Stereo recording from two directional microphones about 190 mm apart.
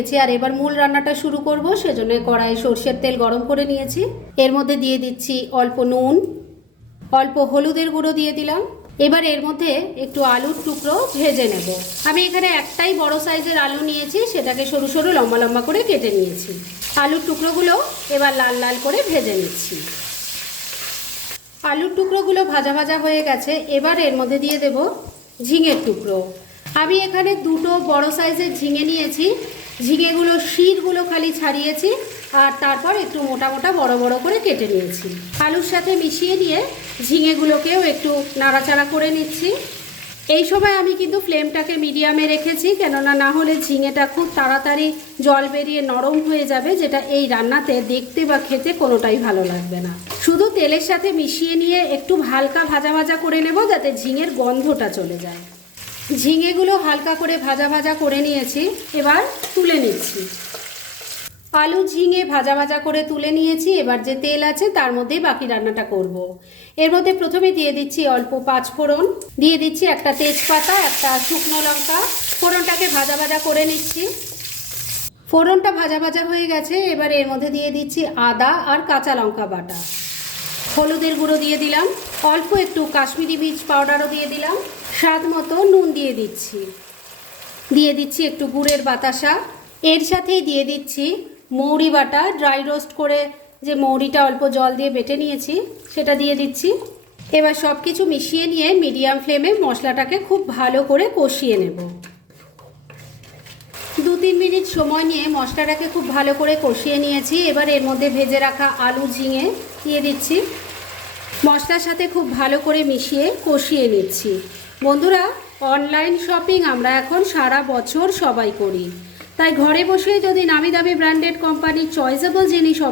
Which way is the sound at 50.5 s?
50° left (ahead or behind).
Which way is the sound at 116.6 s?
55° left (ahead or behind).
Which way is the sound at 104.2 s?
40° left (ahead or behind).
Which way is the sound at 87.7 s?
45° left (ahead or behind).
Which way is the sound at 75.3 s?
40° left (ahead or behind).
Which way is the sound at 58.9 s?
60° left (ahead or behind).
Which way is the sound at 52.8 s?
50° left (ahead or behind).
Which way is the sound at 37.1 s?
55° left (ahead or behind).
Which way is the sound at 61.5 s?
35° left (ahead or behind).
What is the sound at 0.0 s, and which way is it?
A woman's voice, 40° left (ahead or behind).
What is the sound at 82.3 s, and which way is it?
A woman's voice, 45° left (ahead or behind).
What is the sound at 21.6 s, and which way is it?
A woman's voice, 40° left (ahead or behind).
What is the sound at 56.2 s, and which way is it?
A woman's voice, 45° left (ahead or behind).